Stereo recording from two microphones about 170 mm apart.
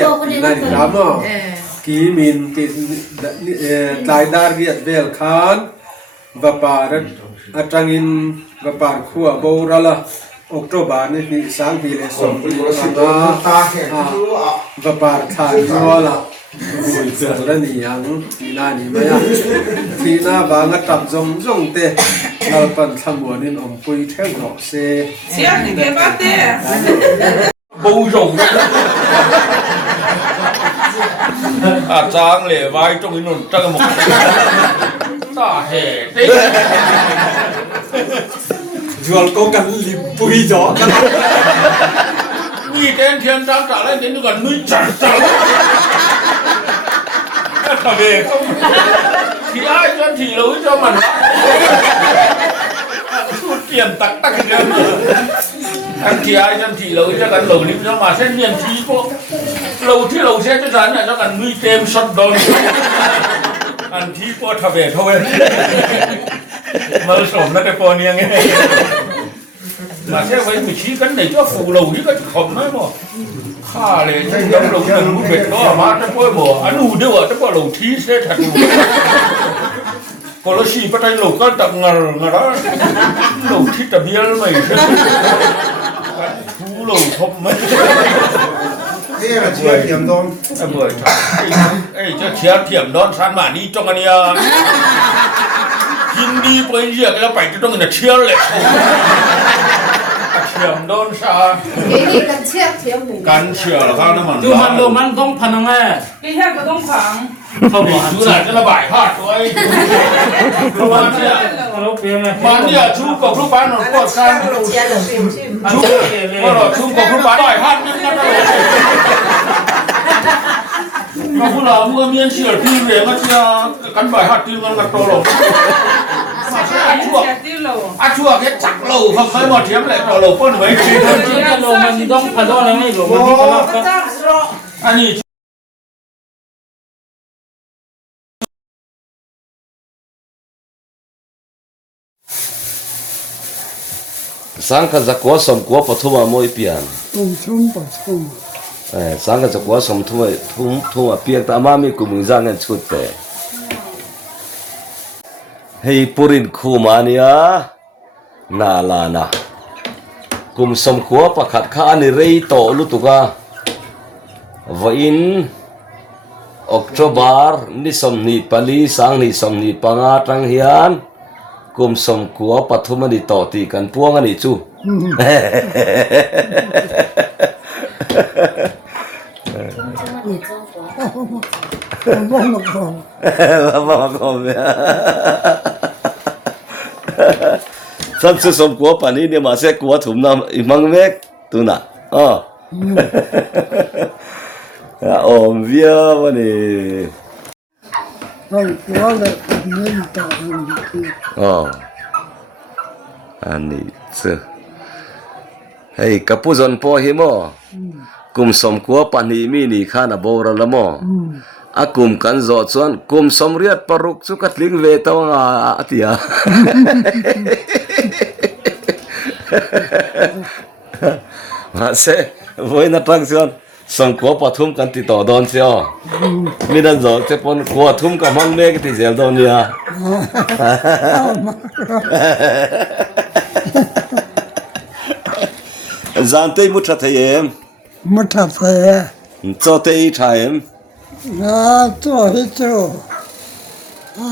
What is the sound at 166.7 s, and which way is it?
Speech, 5° right (ahead or behind).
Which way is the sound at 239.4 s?
25° right (ahead or behind).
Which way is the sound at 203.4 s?
25° right (ahead or behind).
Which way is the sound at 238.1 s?
25° left (ahead or behind).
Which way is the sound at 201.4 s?
25° right (ahead or behind).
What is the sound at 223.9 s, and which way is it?
A man's voice, centre (ahead or behind).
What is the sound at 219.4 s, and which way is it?
Chuckle, 15° right (ahead or behind).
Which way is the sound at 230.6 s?
20° right (ahead or behind).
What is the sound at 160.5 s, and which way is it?
Speech, centre (ahead or behind).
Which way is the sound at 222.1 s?
10° right (ahead or behind).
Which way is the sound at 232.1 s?
25° right (ahead or behind).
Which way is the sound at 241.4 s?
25° left (ahead or behind).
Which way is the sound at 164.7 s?
5° right (ahead or behind).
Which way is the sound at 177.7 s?
10° right (ahead or behind).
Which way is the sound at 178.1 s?
10° right (ahead or behind).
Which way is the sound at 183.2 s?
10° right (ahead or behind).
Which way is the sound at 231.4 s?
20° left (ahead or behind).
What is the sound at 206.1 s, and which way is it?
Speech, 20° right (ahead or behind).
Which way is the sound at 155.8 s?
5° right (ahead or behind).